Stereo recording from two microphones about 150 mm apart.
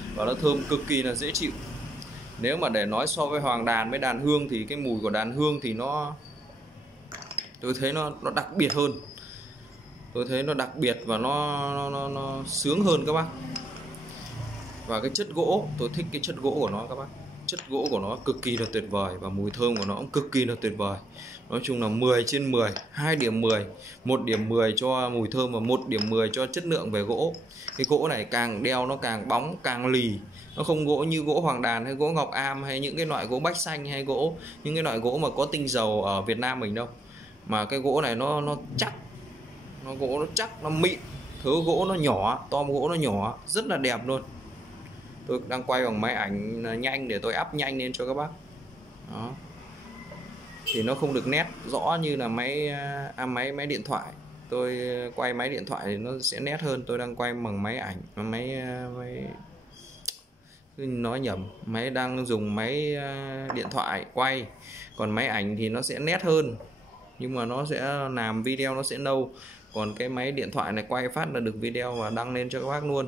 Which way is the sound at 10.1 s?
15° right (ahead or behind).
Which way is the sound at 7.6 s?
20° right (ahead or behind).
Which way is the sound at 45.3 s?
15° right (ahead or behind).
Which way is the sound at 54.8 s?
15° right (ahead or behind).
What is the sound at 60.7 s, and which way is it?
Speech, 15° right (ahead or behind).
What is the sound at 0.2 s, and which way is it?
Speech, 15° right (ahead or behind).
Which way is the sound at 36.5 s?
15° right (ahead or behind).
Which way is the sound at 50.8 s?
15° right (ahead or behind).